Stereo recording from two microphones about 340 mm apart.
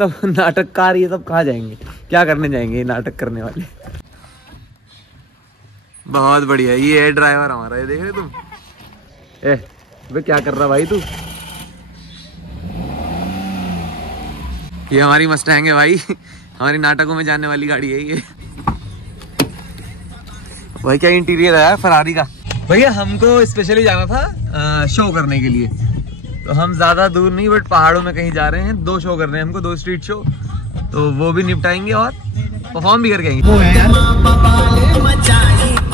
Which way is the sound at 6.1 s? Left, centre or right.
Right.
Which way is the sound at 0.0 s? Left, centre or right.
Centre.